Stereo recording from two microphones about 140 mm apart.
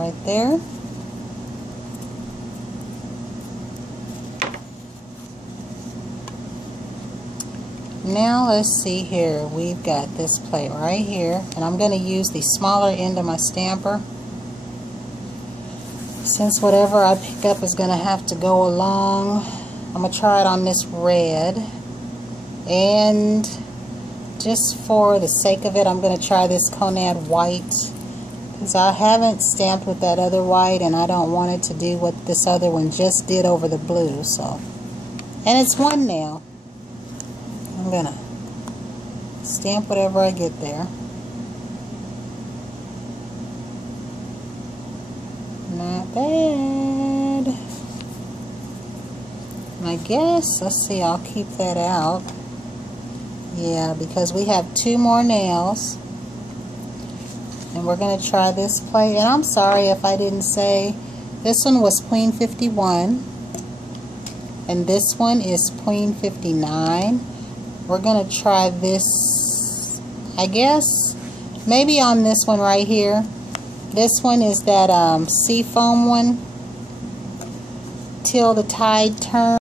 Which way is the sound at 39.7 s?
15° left (ahead or behind).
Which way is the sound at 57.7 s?
10° left (ahead or behind).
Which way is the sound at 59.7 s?
15° left (ahead or behind).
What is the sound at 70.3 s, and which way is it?
A woman's voice, 5° left (ahead or behind).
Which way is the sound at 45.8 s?
10° left (ahead or behind).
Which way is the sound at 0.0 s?
15° left (ahead or behind).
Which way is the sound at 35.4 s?
15° left (ahead or behind).